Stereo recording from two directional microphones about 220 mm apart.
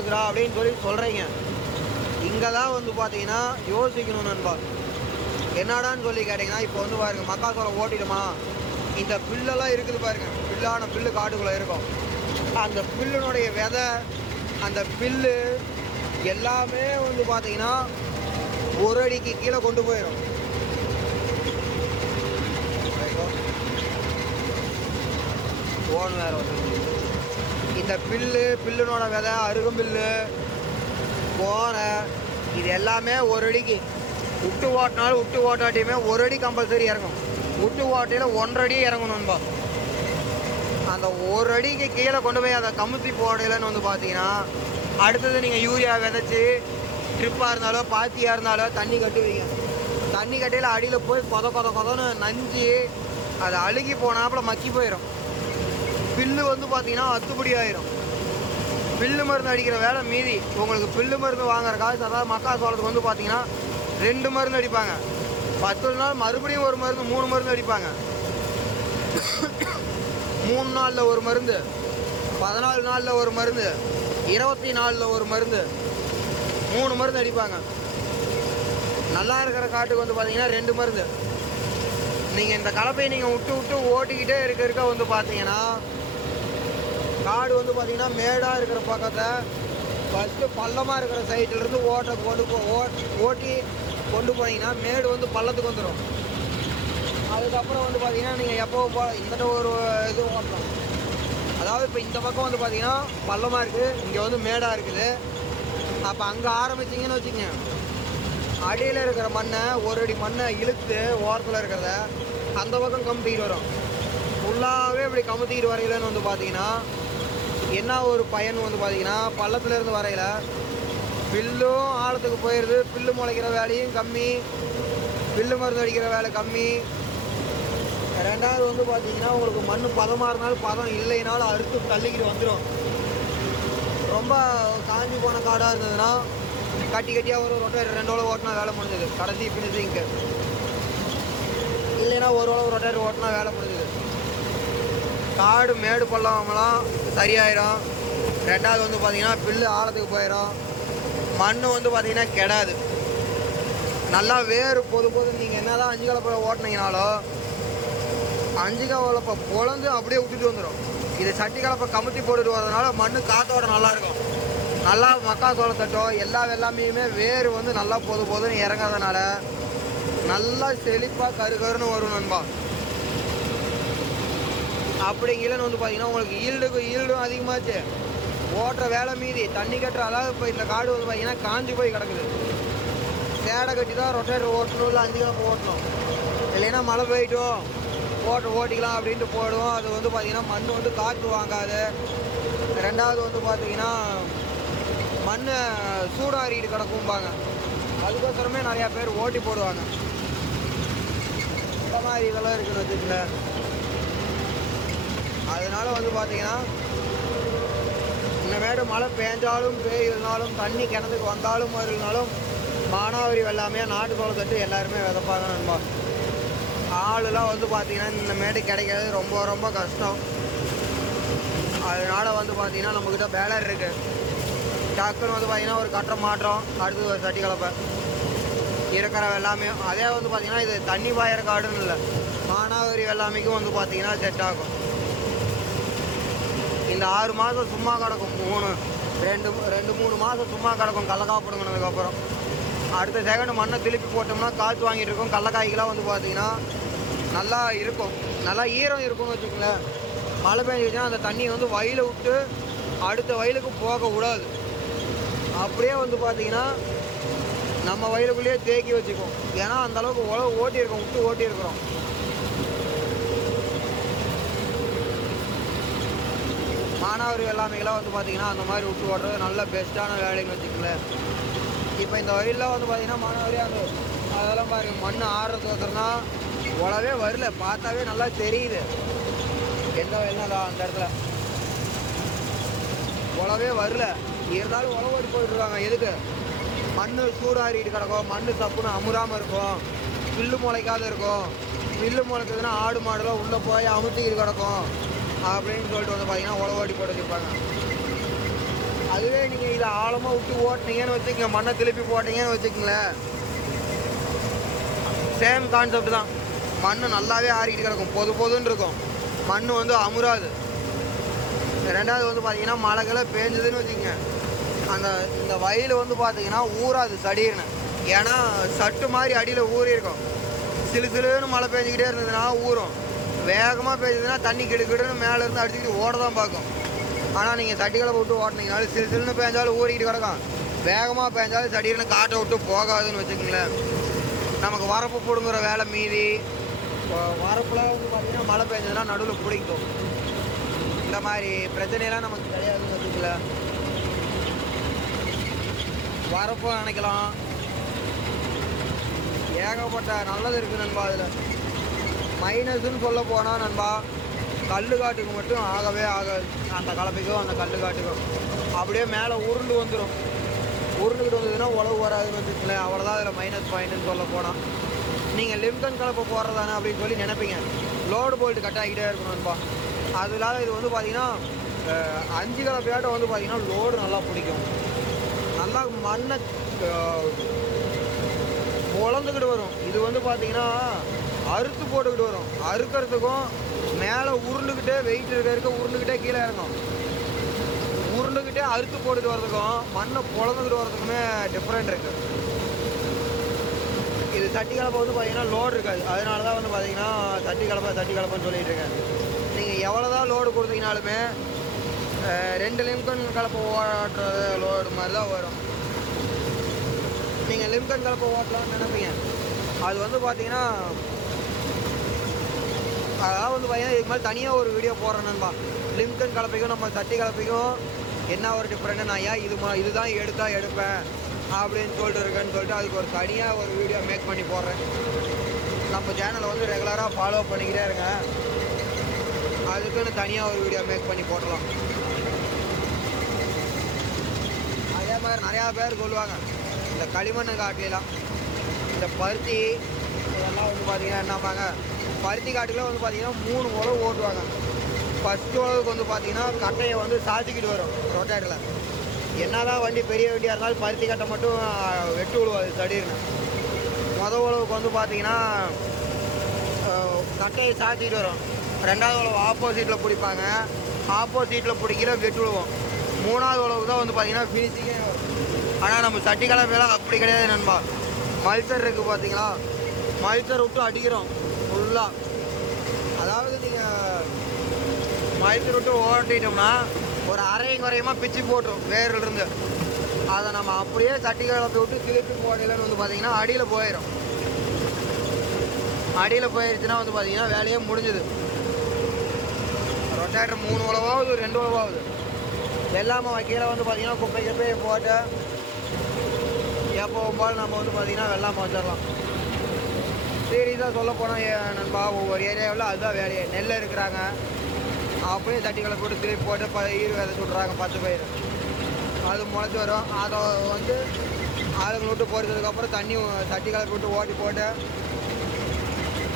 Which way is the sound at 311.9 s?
15° right (ahead or behind).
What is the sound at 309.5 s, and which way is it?
Speech, 10° right (ahead or behind).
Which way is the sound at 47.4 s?
15° right (ahead or behind).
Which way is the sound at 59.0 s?
10° right (ahead or behind).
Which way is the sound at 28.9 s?
5° left (ahead or behind).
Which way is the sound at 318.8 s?
10° right (ahead or behind).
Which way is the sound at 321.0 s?
10° right (ahead or behind).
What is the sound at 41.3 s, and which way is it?
Speech, 15° right (ahead or behind).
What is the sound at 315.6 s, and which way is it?
Speech, 10° right (ahead or behind).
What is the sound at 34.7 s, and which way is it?
Speech, 5° right (ahead or behind).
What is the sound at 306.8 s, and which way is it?
Speech, 10° right (ahead or behind).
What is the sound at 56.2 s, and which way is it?
Speech, 15° right (ahead or behind).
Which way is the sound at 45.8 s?
10° right (ahead or behind).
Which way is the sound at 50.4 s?
15° right (ahead or behind).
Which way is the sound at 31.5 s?
Centre (ahead or behind).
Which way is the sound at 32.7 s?
15° right (ahead or behind).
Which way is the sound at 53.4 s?
10° right (ahead or behind).